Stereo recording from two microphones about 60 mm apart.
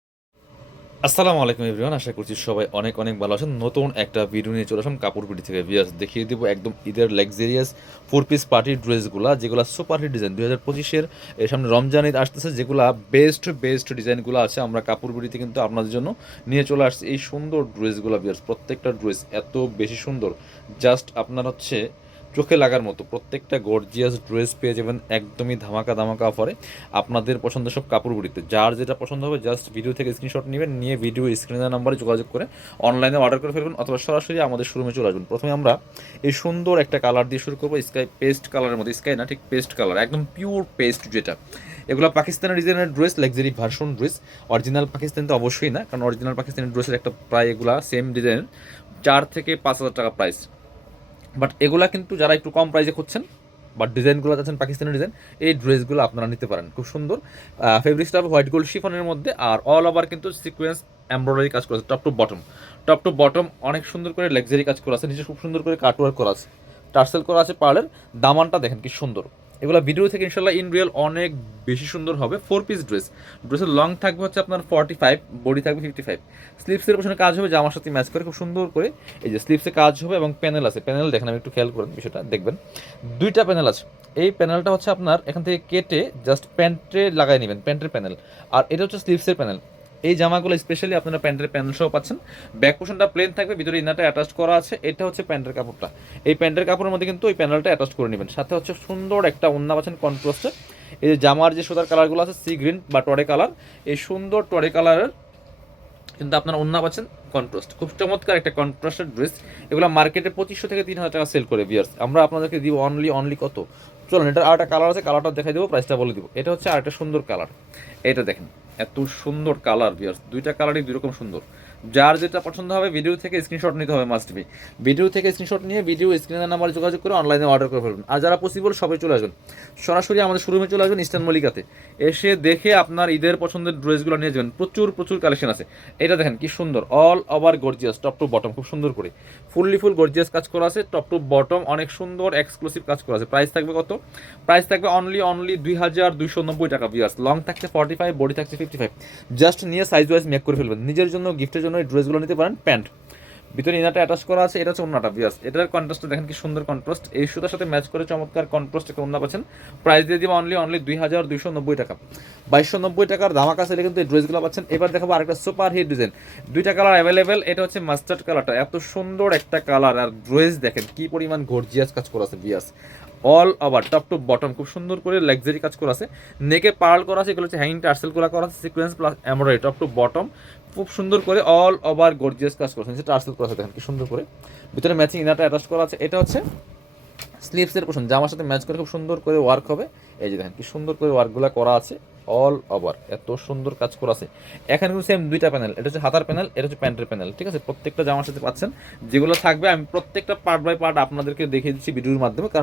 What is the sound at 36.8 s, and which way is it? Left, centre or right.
Speech, right.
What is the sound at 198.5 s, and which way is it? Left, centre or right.
Speech, right.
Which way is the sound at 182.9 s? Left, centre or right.
Right.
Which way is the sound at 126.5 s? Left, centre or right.
Right.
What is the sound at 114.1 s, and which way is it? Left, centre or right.
Speech, right.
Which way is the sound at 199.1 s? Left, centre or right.
Right.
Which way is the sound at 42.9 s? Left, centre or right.
Right.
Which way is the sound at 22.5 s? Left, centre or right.
Right.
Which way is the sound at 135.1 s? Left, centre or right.
Right.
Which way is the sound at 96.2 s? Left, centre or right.
Centre.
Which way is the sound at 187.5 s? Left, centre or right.
Right.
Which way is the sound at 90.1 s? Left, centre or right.
Centre.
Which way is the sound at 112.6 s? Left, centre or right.
Right.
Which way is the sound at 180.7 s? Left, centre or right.
Centre.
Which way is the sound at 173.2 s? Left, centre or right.
Right.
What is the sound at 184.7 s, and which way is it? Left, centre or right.
Speech, right.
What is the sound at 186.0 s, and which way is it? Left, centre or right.
Speech, right.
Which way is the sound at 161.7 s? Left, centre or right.
Right.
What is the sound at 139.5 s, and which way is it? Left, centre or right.
Speech, right.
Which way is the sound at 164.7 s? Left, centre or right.
Right.